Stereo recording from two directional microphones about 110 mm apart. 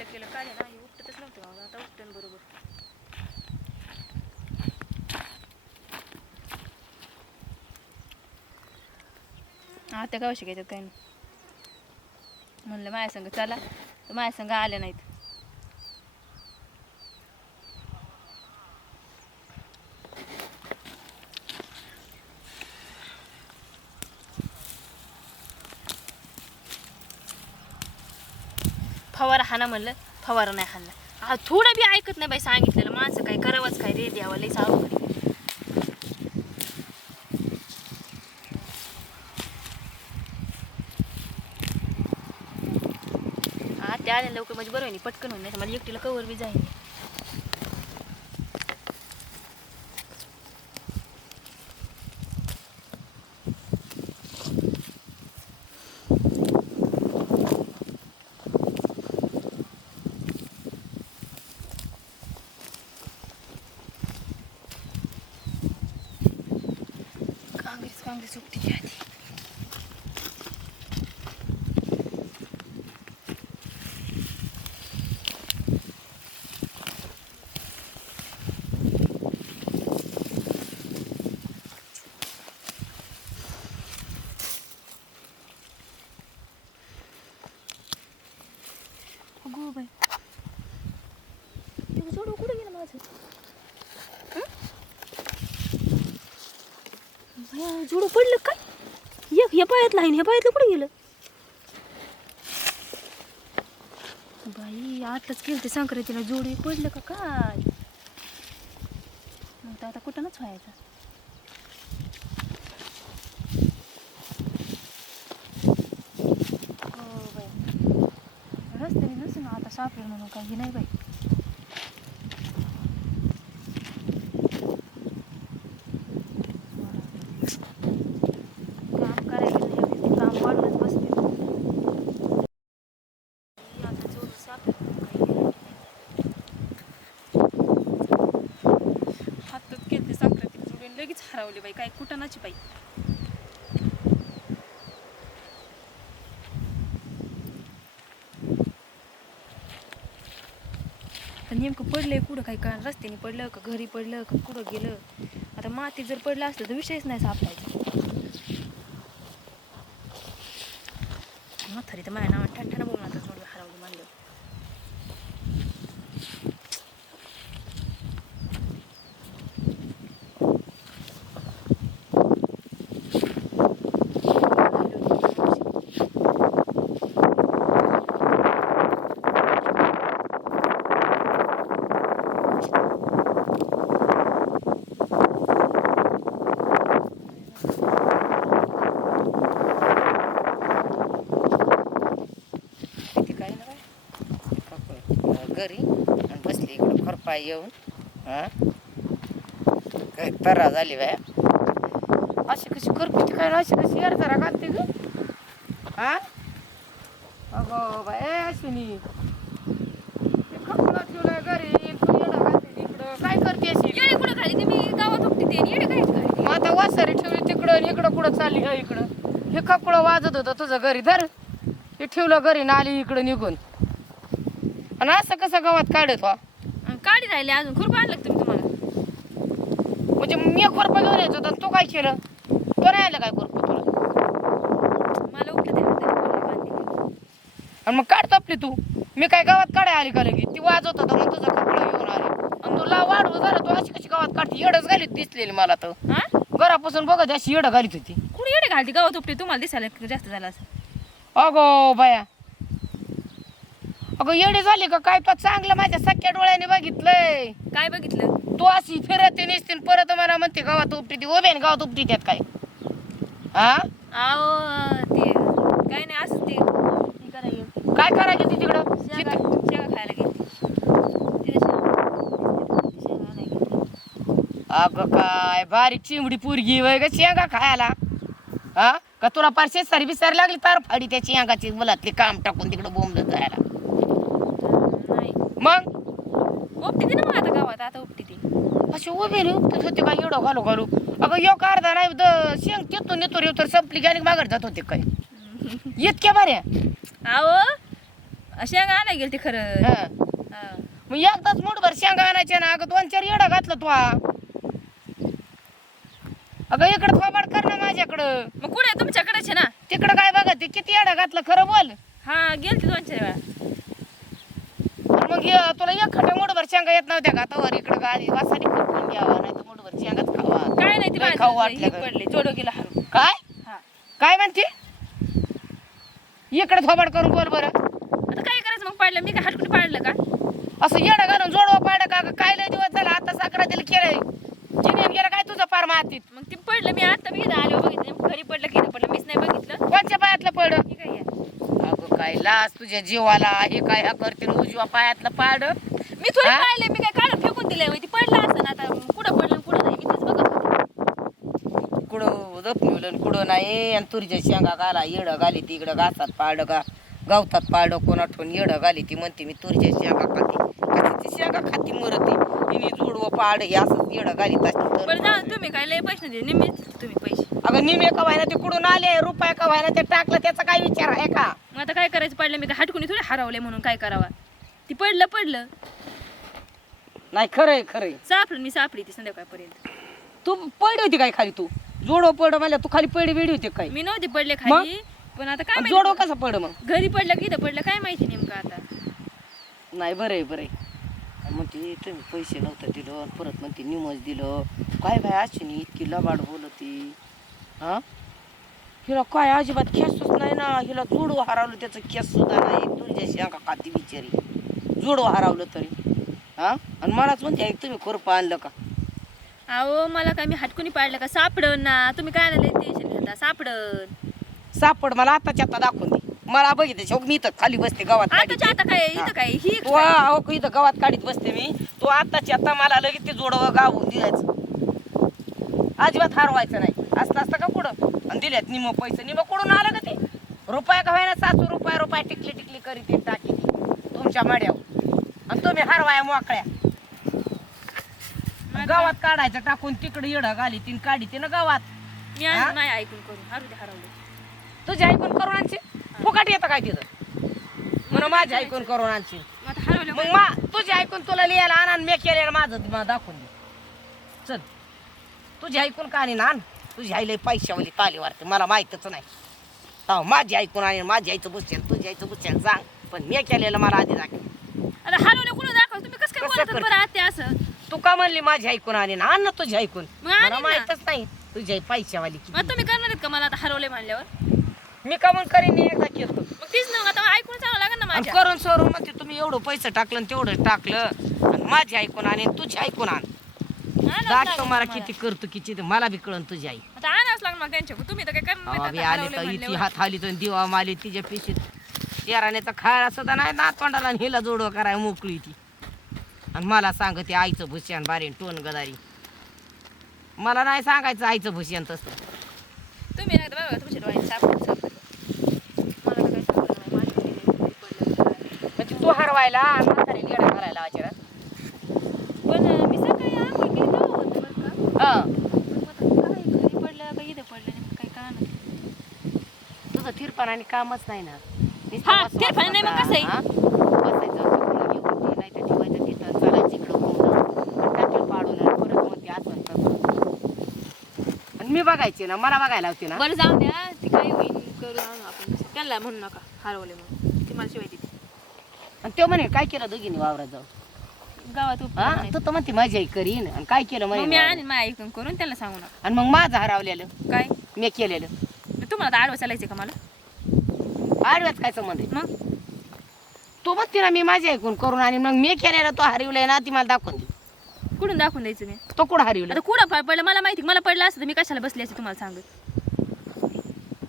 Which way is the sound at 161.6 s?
Centre (ahead or behind).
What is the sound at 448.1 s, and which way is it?
Speech, 5° right (ahead or behind).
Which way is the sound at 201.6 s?
35° left (ahead or behind).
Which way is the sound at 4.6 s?
10° right (ahead or behind).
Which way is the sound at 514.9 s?
5° right (ahead or behind).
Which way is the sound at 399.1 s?
5° right (ahead or behind).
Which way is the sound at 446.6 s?
5° right (ahead or behind).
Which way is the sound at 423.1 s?
5° right (ahead or behind).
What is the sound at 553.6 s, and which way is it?
Speech, centre (ahead or behind).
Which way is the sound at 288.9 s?
10° right (ahead or behind).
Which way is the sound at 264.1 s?
10° left (ahead or behind).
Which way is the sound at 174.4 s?
30° left (ahead or behind).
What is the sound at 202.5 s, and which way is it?
Speech, 10° left (ahead or behind).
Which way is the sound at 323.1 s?
5° right (ahead or behind).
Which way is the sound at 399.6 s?
5° right (ahead or behind).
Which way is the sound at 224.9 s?
10° right (ahead or behind).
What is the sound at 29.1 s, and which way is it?
Speech, 5° left (ahead or behind).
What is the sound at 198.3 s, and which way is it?
Speech, centre (ahead or behind).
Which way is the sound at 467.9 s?
5° right (ahead or behind).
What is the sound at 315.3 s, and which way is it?
Speech, 5° right (ahead or behind).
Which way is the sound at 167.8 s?
Centre (ahead or behind).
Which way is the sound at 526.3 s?
45° right (ahead or behind).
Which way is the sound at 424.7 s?
75° right (ahead or behind).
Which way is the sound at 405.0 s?
5° right (ahead or behind).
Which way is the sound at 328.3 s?
5° left (ahead or behind).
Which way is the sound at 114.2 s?
Centre (ahead or behind).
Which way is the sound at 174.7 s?
50° left (ahead or behind).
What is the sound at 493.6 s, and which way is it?
Speech, 5° right (ahead or behind).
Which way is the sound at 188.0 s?
25° left (ahead or behind).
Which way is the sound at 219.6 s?
Centre (ahead or behind).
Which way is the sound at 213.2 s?
Centre (ahead or behind).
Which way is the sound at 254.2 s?
5° right (ahead or behind).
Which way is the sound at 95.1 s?
Centre (ahead or behind).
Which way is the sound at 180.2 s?
35° left (ahead or behind).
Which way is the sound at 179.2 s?
20° left (ahead or behind).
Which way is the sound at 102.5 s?
20° right (ahead or behind).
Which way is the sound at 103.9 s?
Centre (ahead or behind).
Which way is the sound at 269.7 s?
10° left (ahead or behind).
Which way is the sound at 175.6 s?
90° left.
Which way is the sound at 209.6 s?
45° right (ahead or behind).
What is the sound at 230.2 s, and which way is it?
Speech, 10° right (ahead or behind).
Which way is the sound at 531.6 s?
10° right (ahead or behind).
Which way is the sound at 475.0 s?
5° right (ahead or behind).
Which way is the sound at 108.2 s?
5° right (ahead or behind).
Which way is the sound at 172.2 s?
65° left (ahead or behind).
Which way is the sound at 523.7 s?
45° left (ahead or behind).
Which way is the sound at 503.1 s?
5° left (ahead or behind).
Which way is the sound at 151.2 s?
5° right (ahead or behind).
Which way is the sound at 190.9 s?
40° left (ahead or behind).